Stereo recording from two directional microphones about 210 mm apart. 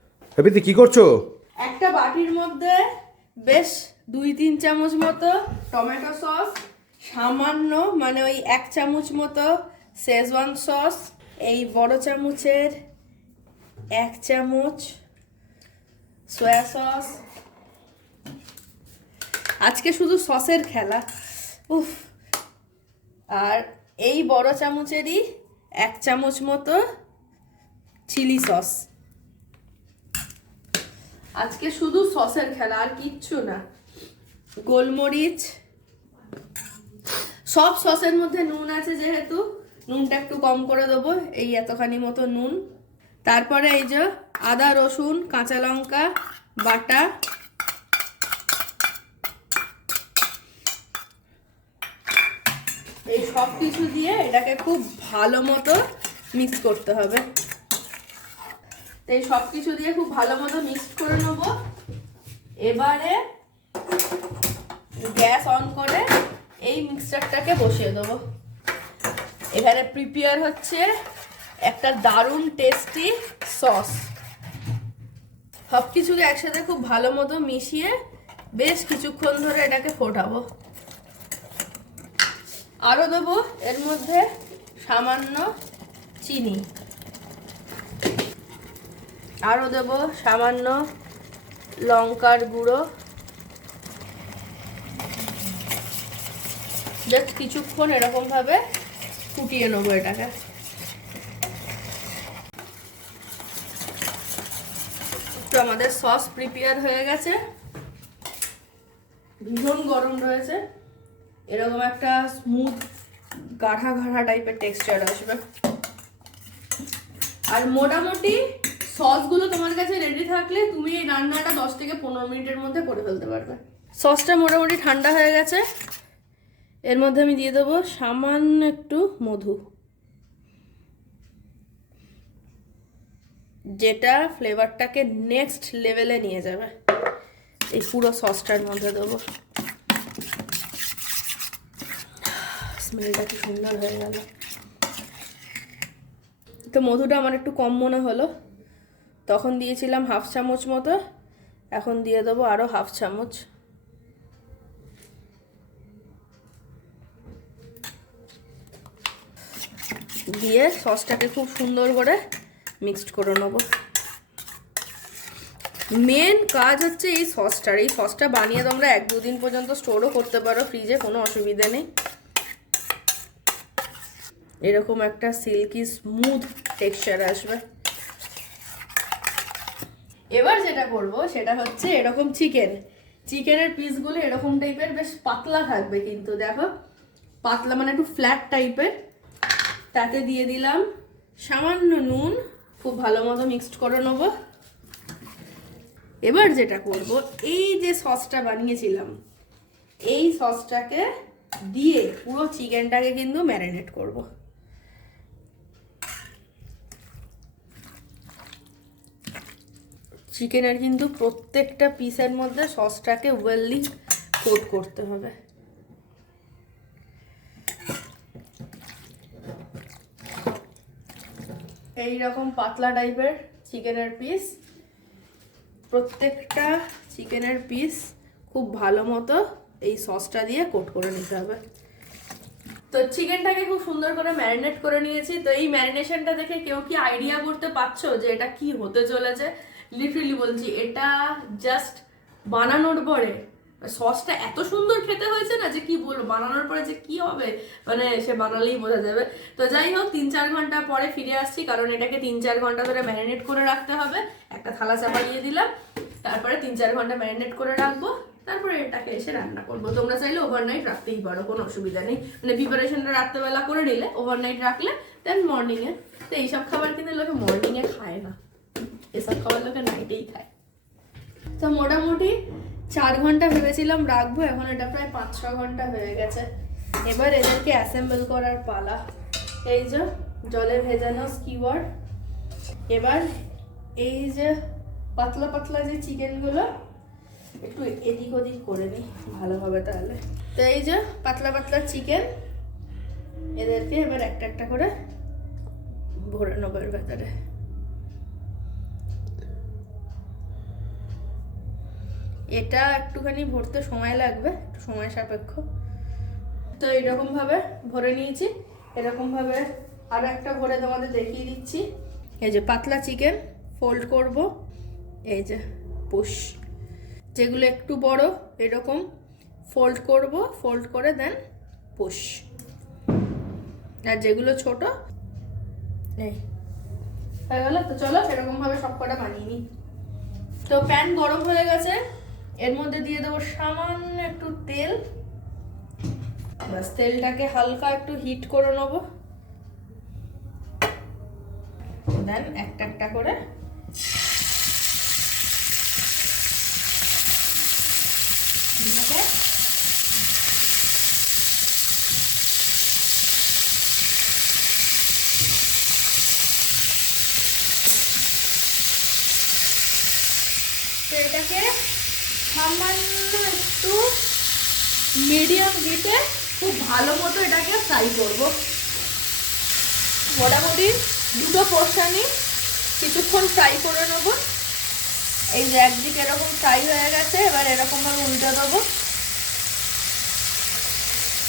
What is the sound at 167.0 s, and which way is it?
Speech, 45° left (ahead or behind).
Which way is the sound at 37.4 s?
45° left (ahead or behind).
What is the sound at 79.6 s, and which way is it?
Dishes, 40° left (ahead or behind).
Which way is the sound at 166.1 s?
45° left (ahead or behind).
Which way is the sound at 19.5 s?
40° left (ahead or behind).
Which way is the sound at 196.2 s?
40° left (ahead or behind).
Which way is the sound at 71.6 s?
35° left (ahead or behind).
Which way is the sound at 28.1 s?
45° left (ahead or behind).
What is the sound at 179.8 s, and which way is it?
Dishes, 45° left (ahead or behind).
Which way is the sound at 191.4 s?
35° left (ahead or behind).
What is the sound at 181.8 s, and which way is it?
A woman's voice, 40° left (ahead or behind).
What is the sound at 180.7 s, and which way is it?
A woman's voice, 20° left (ahead or behind).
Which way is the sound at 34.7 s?
35° left (ahead or behind).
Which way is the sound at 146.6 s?
35° left (ahead or behind).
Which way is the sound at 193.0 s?
25° left (ahead or behind).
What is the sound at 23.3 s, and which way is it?
A woman's voice, 40° left (ahead or behind).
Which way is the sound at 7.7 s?
40° left (ahead or behind).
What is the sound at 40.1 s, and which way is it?
A woman's voice, 40° left (ahead or behind).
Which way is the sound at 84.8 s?
30° left (ahead or behind).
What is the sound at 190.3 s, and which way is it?
A woman's voice, 30° left (ahead or behind).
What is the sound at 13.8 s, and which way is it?
A woman's voice, 45° left (ahead or behind).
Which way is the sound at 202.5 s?
35° left (ahead or behind).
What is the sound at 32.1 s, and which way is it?
A woman's voice, 20° left (ahead or behind).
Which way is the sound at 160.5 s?
45° left (ahead or behind).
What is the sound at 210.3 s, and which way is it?
A woman's voice, 50° left (ahead or behind).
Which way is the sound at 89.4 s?
15° left (ahead or behind).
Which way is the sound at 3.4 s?
40° left (ahead or behind).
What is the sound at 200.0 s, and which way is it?
A woman's voice, 25° left (ahead or behind).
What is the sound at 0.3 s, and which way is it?
Speech, 15° left (ahead or behind).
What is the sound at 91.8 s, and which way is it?
Speech, 20° left (ahead or behind).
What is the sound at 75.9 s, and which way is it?
Dishes, 40° left (ahead or behind).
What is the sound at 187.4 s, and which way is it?
A woman's voice, 20° left (ahead or behind).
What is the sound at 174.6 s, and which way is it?
Speech, 55° left (ahead or behind).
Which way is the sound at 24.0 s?
45° left (ahead or behind).